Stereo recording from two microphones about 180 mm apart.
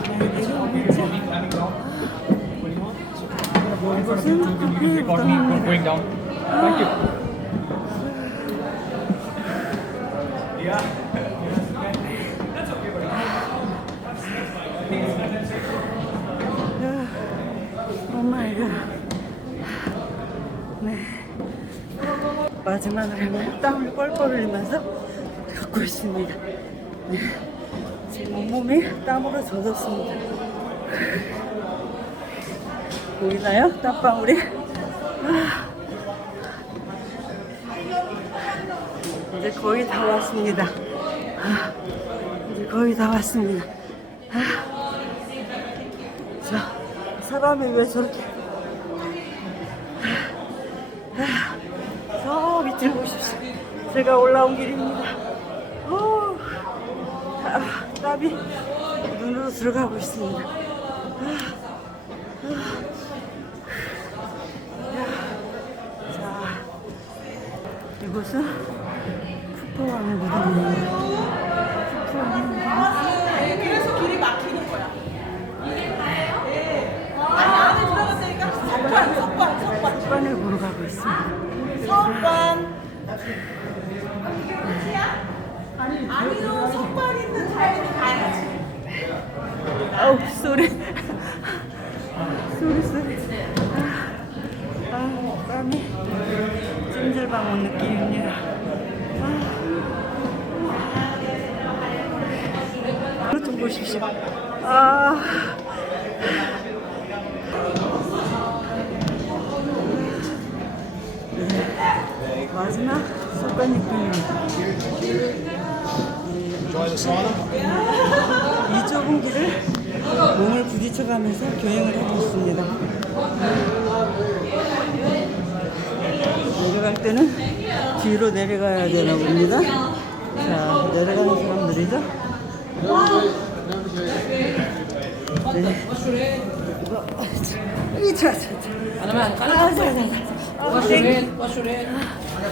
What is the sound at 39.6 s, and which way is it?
A woman's voice, centre (ahead or behind).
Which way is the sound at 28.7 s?
15° right (ahead or behind).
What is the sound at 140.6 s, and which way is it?
A man's voice, 15° left (ahead or behind).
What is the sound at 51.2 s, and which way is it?
Speech, centre (ahead or behind).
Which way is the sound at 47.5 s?
20° left (ahead or behind).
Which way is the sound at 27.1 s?
15° right (ahead or behind).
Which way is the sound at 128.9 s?
25° left (ahead or behind).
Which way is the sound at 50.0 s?
Centre (ahead or behind).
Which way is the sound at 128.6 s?
15° left (ahead or behind).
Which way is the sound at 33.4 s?
20° right (ahead or behind).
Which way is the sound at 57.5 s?
Centre (ahead or behind).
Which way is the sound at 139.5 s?
30° left (ahead or behind).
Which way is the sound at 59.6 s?
Centre (ahead or behind).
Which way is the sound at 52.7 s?
10° left (ahead or behind).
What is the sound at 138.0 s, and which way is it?
Speech, 20° left (ahead or behind).